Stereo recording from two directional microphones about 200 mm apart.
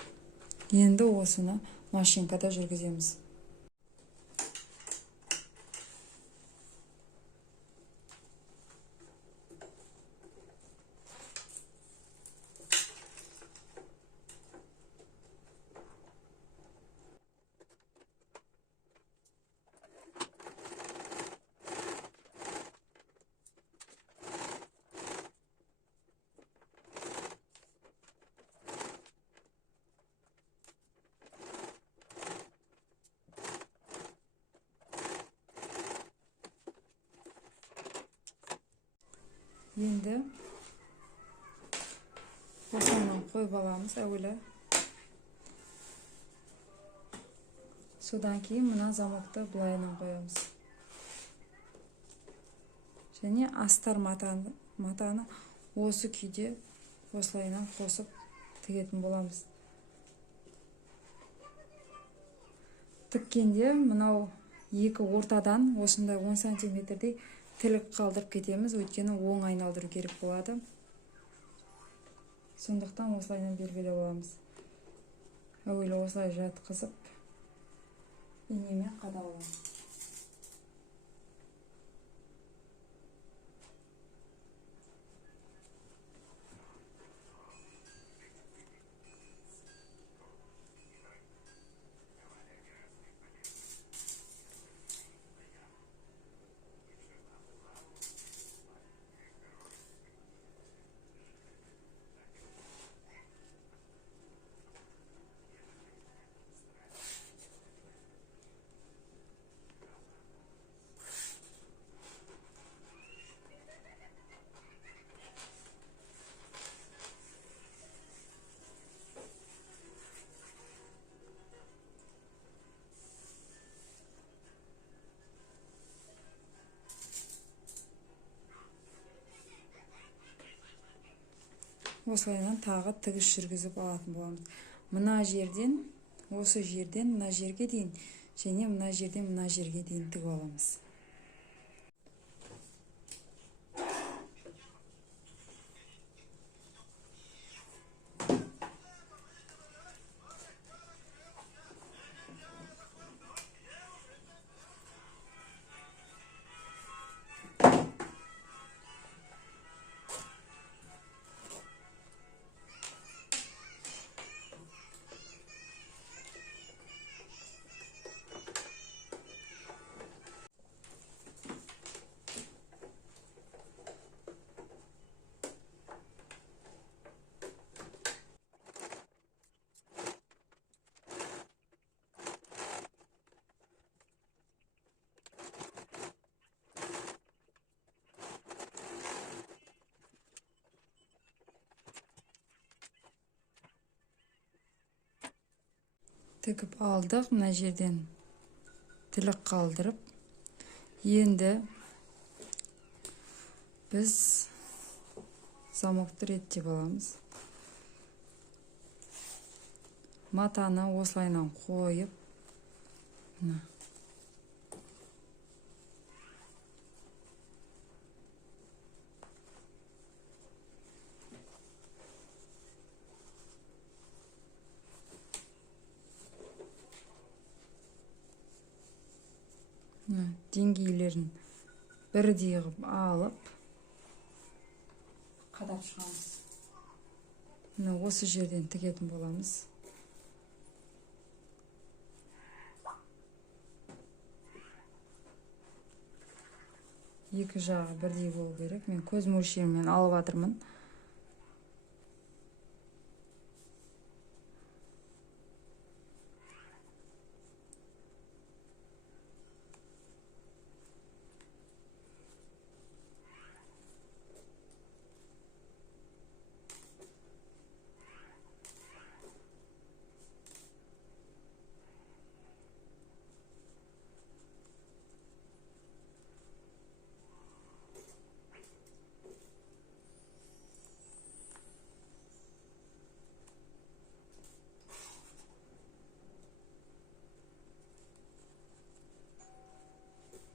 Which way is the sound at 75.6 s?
50° right (ahead or behind).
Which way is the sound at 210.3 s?
70° right (ahead or behind).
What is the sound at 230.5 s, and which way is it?
Speech, 65° right (ahead or behind).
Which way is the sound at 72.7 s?
50° right (ahead or behind).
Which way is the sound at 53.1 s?
65° right (ahead or behind).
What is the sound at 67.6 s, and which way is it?
Speech, 55° right (ahead or behind).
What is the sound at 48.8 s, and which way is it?
Speech, 65° right (ahead or behind).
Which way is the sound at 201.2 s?
65° right (ahead or behind).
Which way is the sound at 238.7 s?
65° right (ahead or behind).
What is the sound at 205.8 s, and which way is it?
Speech, 70° right (ahead or behind).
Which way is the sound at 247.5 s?
60° right (ahead or behind).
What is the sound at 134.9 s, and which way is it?
Speech, 55° right (ahead or behind).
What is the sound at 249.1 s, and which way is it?
Speech, 55° right (ahead or behind).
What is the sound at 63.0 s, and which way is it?
Speech, 60° right (ahead or behind).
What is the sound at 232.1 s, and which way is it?
Speech, 65° right (ahead or behind).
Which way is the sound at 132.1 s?
65° right (ahead or behind).